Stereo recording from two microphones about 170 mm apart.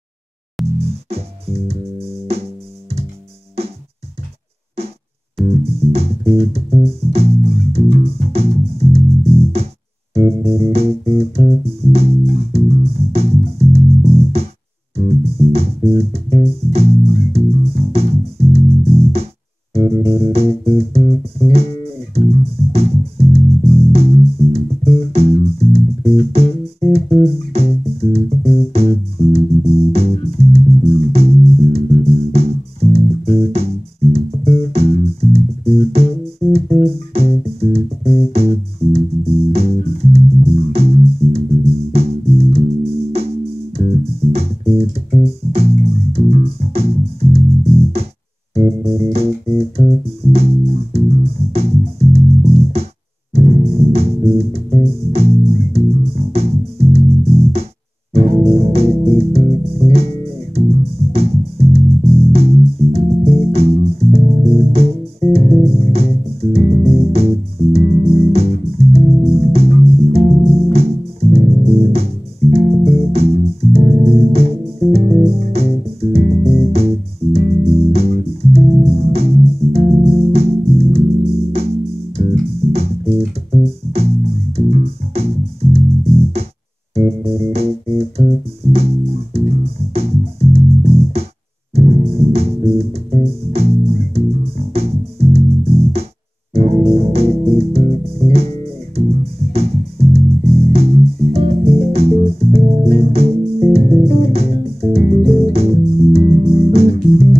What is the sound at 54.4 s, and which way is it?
Music, 35° right (ahead or behind).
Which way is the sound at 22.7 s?
35° right (ahead or behind).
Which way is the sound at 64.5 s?
35° right (ahead or behind).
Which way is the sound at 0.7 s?
35° right (ahead or behind).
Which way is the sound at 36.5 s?
35° right (ahead or behind).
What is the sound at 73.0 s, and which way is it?
Music, 35° right (ahead or behind).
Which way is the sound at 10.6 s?
35° right (ahead or behind).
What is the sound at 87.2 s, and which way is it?
Music, 35° right (ahead or behind).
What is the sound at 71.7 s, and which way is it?
Music, 35° right (ahead or behind).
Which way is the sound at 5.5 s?
35° right (ahead or behind).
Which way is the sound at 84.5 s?
35° right (ahead or behind).